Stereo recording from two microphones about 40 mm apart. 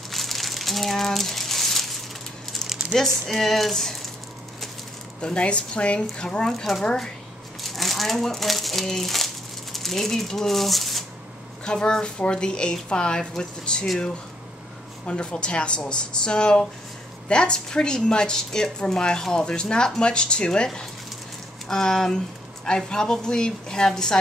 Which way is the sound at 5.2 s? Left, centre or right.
Left.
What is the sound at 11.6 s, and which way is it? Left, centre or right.
A woman's voice, left.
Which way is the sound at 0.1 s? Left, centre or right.
Centre.